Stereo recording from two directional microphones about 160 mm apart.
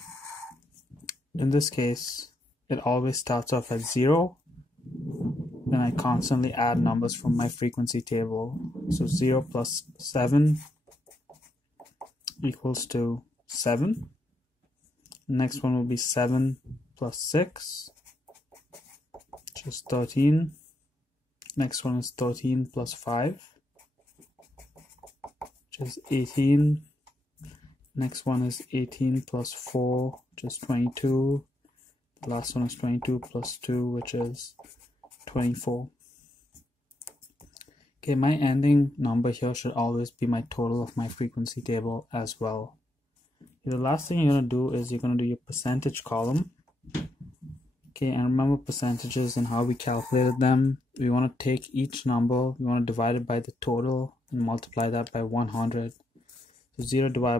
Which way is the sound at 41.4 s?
25° left (ahead or behind).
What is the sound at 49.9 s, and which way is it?
Speech, 45° left (ahead or behind).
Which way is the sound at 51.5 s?
30° left (ahead or behind).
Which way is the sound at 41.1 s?
35° left (ahead or behind).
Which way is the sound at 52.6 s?
40° left (ahead or behind).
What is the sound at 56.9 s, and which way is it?
Speech, 45° left (ahead or behind).